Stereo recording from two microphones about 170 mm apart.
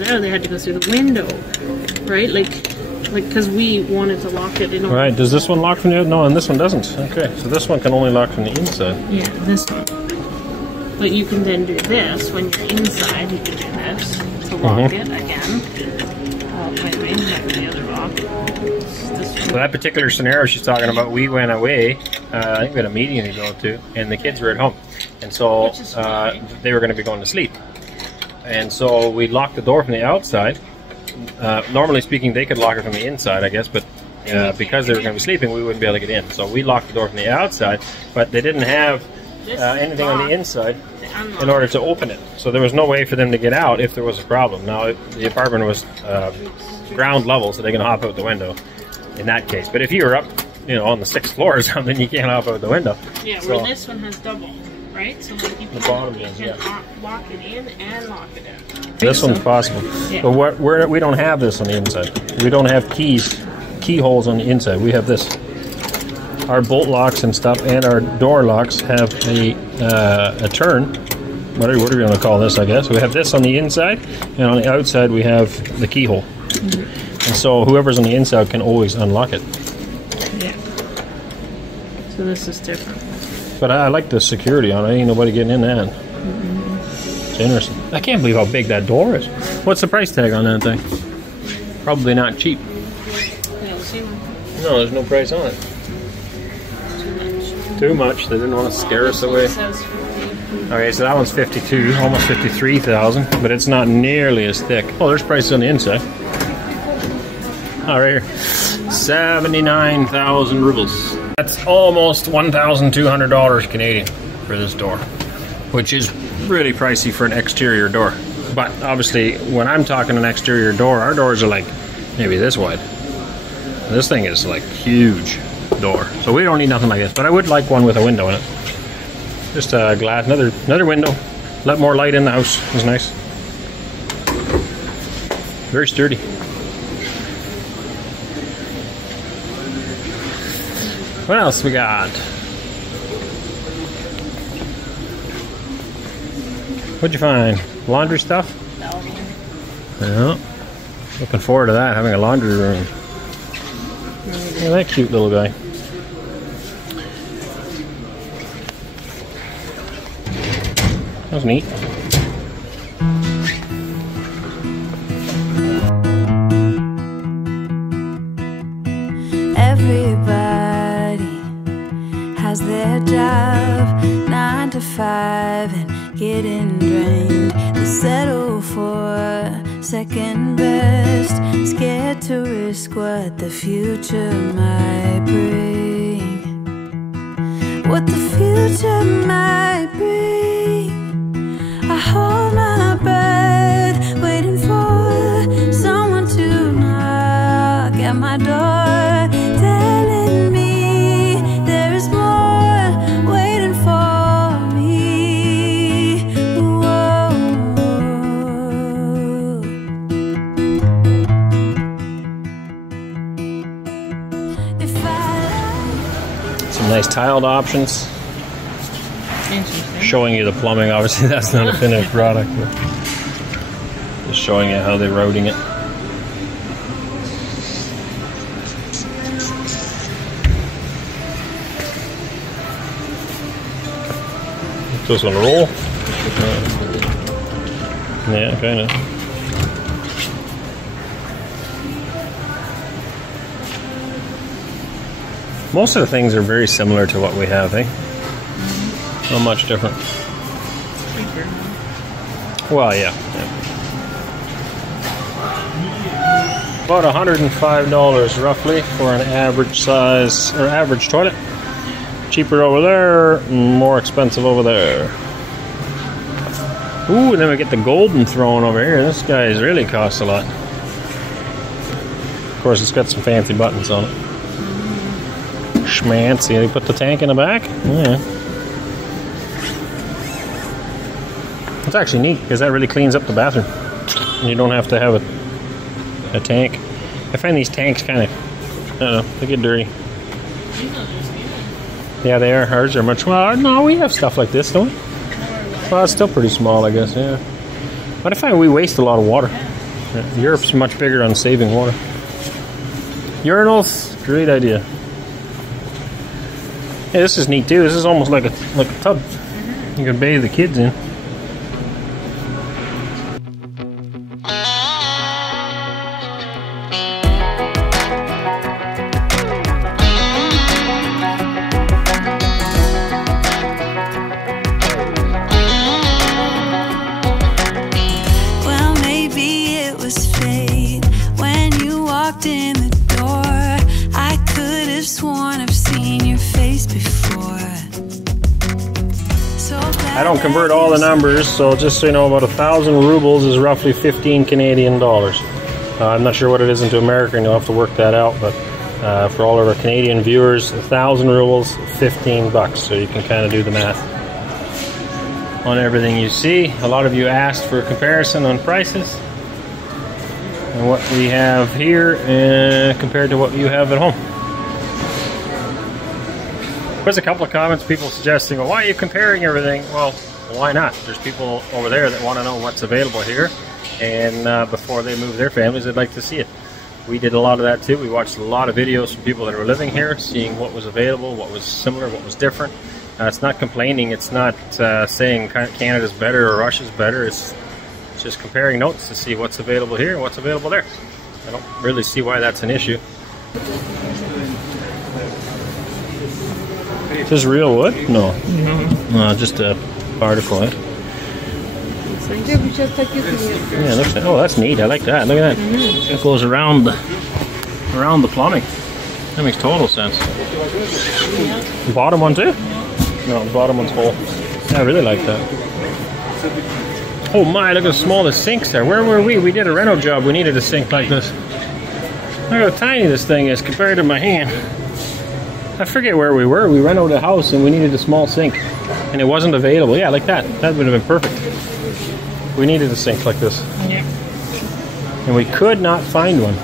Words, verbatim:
There, they had to go through the window, right? Like, like because we wanted to lock it. In right. Does this one lock from the outside? No, and this one doesn't. Okay, so this one can only lock from the inside. Yeah, this one. But you can then do this when you're inside. You can do this to lock mm-hmm. it again. Oh, wait, wait, that was the other lock. So that particular scenario she's talking about, we went away. Uh, I think we had a meeting to go to, and the kids were at home, and so uh, they were going to be going to sleep. And so we locked the door from the outside. Uh, normally speaking, they could lock it from the inside, I guess, but uh, because they were going to be sleeping, we wouldn't be able to get in. So we locked the door from the outside, but they didn't have uh, anything on the inside in order to open it. So there was no way for them to get out if there was a problem. Now, the apartment was uh, ground level, so they can hop out the window in that case. But if you were up, you know, on the sixth floor or something, you can't hop out the window. Yeah, so, where this one has double. Right? So like you can, the bottom you can yeah. lock it in and lock it in. This one's possible. Yeah. But we're, we're, we don't have this on the inside. We don't have keys, keyholes on the inside. We have this. Our bolt locks and stuff and our door locks have a, uh, a turn. What are, what are we going to call this, I guess? We have this on the inside, and on the outside we have the keyhole. Mm-hmm. And so whoever's on the inside can always unlock it. Yeah. So this is different. But I, I like the security on it. Ain't nobody getting in that. Mm-hmm. It's interesting. I can't believe how big that door is. What's the price tag on that thing? Probably not cheap. Yeah, we'll see one. No, there's no price on it. Too much. Too much. They didn't want to scare us away. Okay, so that one's fifty-two, almost fifty-three thousand, but it's not nearly as thick. Oh, there's prices on the inside. Oh, right here. seventy-nine thousand rubles. That's almost one thousand two hundred dollars Canadian for this door, which is really pricey for an exterior door. But obviously, when I'm talking an exterior door, our doors are like maybe this wide. This thing is like huge door, so we don't need nothing like this. But I would like one with a window in it, just a glass, another another window, let more light in the house. Is nice. Very sturdy. What else we got? What'd you find? Laundry stuff? No. Looking forward to that, having a laundry room. Look at that cute little guy. That was neat. Everybody has their job, nine to five, and getting drained. They settle for second best, scared to risk what the future might bring. What the future might bring. I hold my breath, waiting for someone to knock at my door, telling me there is more waiting for me. Whoa. If I... Some nice tiled options. Interesting. Showing you the plumbing. Obviously, that's not a finished product. But just showing you how they're routing it. This on a roll. Uh, yeah, kind of. Most of the things are very similar to what we have, eh? Mm-hmm. Not much different. Cheaper. Well, yeah. yeah. About one hundred and five dollars roughly for an average size or average toilet. Cheaper over there, more expensive over there. Ooh, and then we get the golden throne over here. This guy's really costs a lot. Of course, it's got some fancy buttons on it. Schmancy. They put the tank in the back? Yeah. It's actually neat because that really cleans up the bathroom. And you don't have to have a, a tank. I find these tanks kind of, I don't know, they get dirty. Yeah, they are. Ours are much smaller. No, we have stuff like this, don't we? Well, it's still pretty small, I guess, yeah. But I find we waste a lot of water. Yeah, Europe's much bigger on saving water. Urinals, great idea. Hey, this is neat too. This is almost like a like a tub you can bathe the kids in. I don't convert all the numbers, so just so you know, about a thousand rubles is roughly fifteen Canadian dollars. Uh, I'm not sure what it is into American, you'll have to work that out, but uh, for all of our Canadian viewers, a thousand rubles, fifteen bucks, so you can kind of do the math on everything you see. A lot of you asked for a comparison on prices and what we have here uh, compared to what you have at home. There's a couple of comments, people suggesting, well, why are you comparing everything? Well, why not? There's people over there that want to know what's available here, and uh, before they move their families, they'd like to see it. We did a lot of that too. We watched a lot of videos from people that were living here, seeing what was available, what was similar, what was different. Uh, it's not complaining, it's not uh, saying Canada's better or Russia's better, it's just comparing notes to see what's available here and what's available there. I don't really see why that's an issue. Is this real wood? No. Mm-hmm. No, just a particle. Eh? Yeah, it looks like, oh, that's neat. I like that. Look at that. Mm-hmm. It goes around the around the plumbing. That makes total sense. Yeah. The bottom one too? No, the bottom one's full. Yeah, I really like that. Oh my, look at how small the sinks are. Where were we? We did a reno job. We needed a sink like this. Look how tiny this thing is compared to my hand. I forget where we were. We rented a house and we needed a small sink. And it wasn't available. Yeah, like that. That would have been perfect. We needed a sink like this. Yeah. And we could not find one.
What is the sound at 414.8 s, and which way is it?
Speech, 5° left (ahead or behind).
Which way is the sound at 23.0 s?
15° left (ahead or behind).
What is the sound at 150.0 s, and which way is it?
Speech, 25° left (ahead or behind).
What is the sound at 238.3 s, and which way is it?
Speech, 10° left (ahead or behind).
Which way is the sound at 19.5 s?
5° left (ahead or behind).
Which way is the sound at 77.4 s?
Centre (ahead or behind).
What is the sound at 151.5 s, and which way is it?
A man's voice, 15° left (ahead or behind).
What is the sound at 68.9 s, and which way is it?
Speech, 5° right (ahead or behind).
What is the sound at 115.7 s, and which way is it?
Speech, 25° left (ahead or behind).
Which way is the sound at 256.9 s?
Centre (ahead or behind).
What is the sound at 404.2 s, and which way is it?
Speech, 15° left (ahead or behind).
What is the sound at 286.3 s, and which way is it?
Speech, centre (ahead or behind).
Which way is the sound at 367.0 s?
5° left (ahead or behind).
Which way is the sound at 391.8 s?
10° left (ahead or behind).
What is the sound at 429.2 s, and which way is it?
Speech, centre (ahead or behind).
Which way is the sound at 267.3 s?
5° left (ahead or behind).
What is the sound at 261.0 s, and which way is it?
Speech, 20° left (ahead or behind).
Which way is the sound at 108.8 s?
15° left (ahead or behind).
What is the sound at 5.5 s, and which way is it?
Speech, 15° right (ahead or behind).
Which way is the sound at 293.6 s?
20° left (ahead or behind).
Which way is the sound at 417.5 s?
Centre (ahead or behind).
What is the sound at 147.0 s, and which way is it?
A man's voice, 15° left (ahead or behind).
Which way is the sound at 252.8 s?
10° left (ahead or behind).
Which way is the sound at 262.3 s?
Centre (ahead or behind).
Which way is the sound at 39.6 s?
20° right (ahead or behind).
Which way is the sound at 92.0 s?
25° left (ahead or behind).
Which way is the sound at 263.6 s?
5° left (ahead or behind).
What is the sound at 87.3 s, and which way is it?
Speech, 10° right (ahead or behind).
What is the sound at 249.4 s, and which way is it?
Speech, 5° right (ahead or behind).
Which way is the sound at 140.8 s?
25° left (ahead or behind).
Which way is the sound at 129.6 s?
Centre (ahead or behind).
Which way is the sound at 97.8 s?
30° left (ahead or behind).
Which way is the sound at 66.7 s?
10° right (ahead or behind).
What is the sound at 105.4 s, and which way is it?
Speech, 30° left (ahead or behind).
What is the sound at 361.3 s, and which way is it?
Speech, 5° left (ahead or behind).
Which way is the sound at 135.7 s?
5° left (ahead or behind).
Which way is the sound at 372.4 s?
5° right (ahead or behind).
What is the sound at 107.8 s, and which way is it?
Speech, 35° left (ahead or behind).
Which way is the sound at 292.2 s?
10° left (ahead or behind).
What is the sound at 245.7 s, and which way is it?
Speech, 15° left (ahead or behind).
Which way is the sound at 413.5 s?
5° right (ahead or behind).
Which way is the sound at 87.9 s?
5° left (ahead or behind).